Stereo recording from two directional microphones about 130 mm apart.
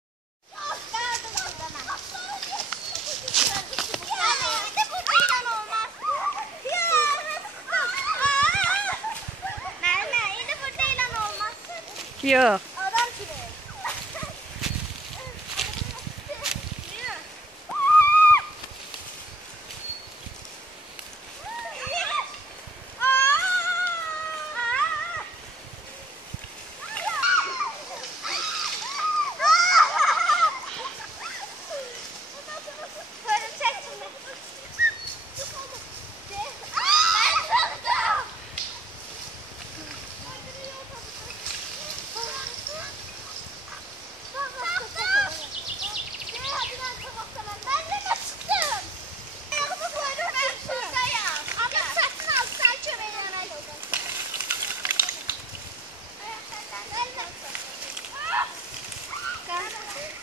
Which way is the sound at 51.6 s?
25° right (ahead or behind).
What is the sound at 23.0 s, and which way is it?
Cat, 15° left (ahead or behind).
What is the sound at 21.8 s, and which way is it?
Children playing, 5° left (ahead or behind).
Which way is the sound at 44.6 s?
5° right (ahead or behind).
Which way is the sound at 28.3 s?
5° right (ahead or behind).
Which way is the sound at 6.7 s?
20° left (ahead or behind).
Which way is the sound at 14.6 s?
5° right (ahead or behind).